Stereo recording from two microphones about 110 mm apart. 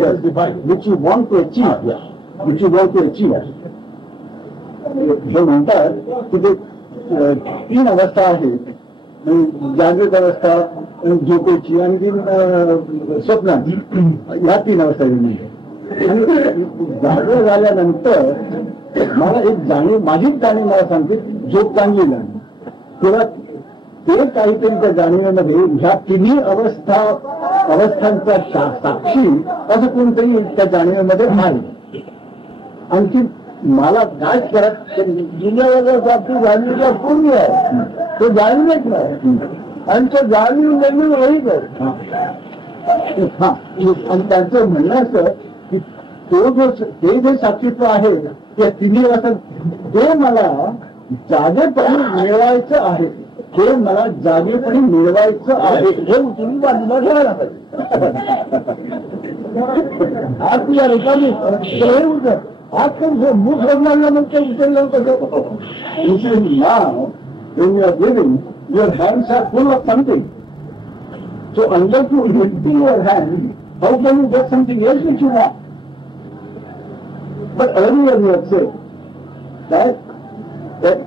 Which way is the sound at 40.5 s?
45° left (ahead or behind).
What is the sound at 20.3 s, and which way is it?
A woman's voice, 45° left (ahead or behind).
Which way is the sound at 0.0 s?
45° left (ahead or behind).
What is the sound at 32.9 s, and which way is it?
A woman's voice, 40° left (ahead or behind).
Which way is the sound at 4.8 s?
45° left (ahead or behind).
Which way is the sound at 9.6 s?
45° left (ahead or behind).